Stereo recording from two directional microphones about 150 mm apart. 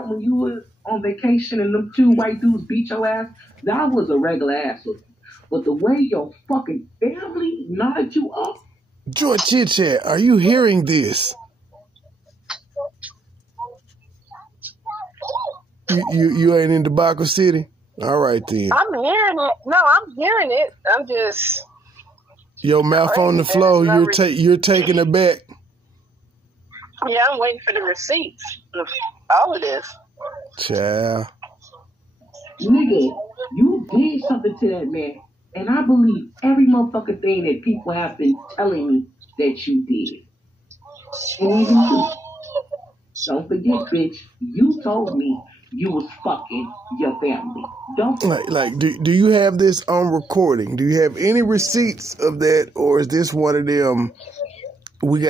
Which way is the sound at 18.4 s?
40° right (ahead or behind).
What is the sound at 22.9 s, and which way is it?
Speech, 35° right (ahead or behind).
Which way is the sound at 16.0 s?
30° right (ahead or behind).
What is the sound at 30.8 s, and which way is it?
Speech, 35° right (ahead or behind).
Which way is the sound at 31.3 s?
25° right (ahead or behind).